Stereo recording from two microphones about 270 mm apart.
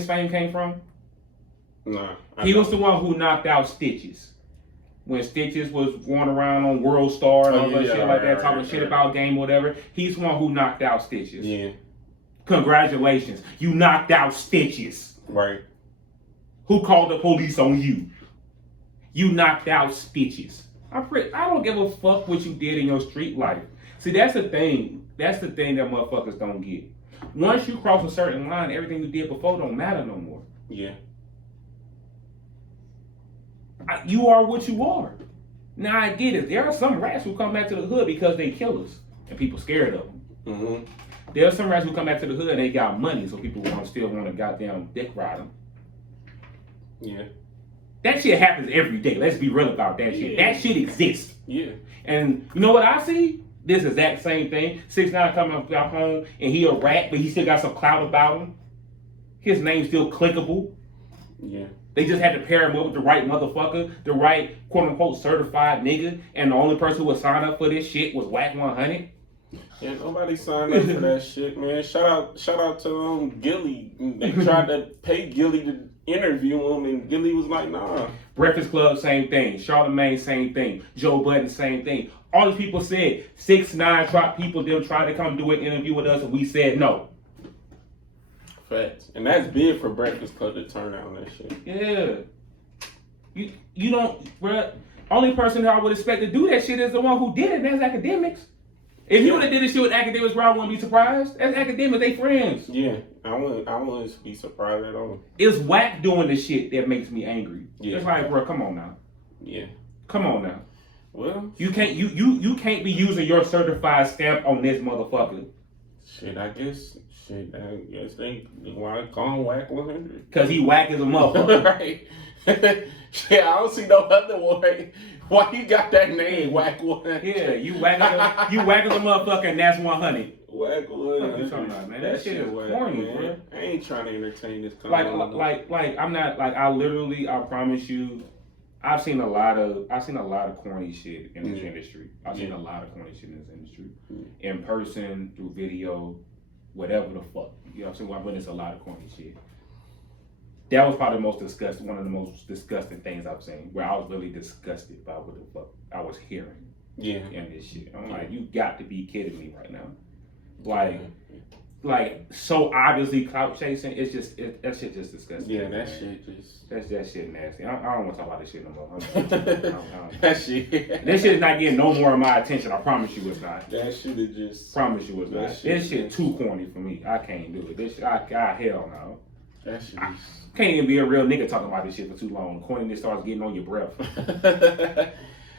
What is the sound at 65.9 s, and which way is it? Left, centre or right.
Speech, centre.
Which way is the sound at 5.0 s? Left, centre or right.
Centre.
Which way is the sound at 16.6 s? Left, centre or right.
Centre.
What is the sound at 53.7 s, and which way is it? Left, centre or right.
Speech, centre.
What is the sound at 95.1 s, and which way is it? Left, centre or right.
A man's voice, centre.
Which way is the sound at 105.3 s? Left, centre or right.
Centre.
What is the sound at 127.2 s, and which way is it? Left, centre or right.
A man's voice, centre.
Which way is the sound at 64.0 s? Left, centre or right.
Centre.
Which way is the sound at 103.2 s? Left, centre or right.
Centre.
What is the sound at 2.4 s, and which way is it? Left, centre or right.
Speech, centre.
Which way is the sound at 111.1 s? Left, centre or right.
Centre.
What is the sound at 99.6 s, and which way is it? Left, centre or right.
A man's voice, centre.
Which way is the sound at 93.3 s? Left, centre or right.
Centre.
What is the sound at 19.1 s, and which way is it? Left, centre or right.
Speech, centre.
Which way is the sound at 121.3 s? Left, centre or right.
Centre.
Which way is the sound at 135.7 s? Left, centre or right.
Centre.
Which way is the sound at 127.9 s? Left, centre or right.
Centre.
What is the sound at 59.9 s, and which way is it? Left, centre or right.
Speech, centre.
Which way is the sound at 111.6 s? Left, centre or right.
Centre.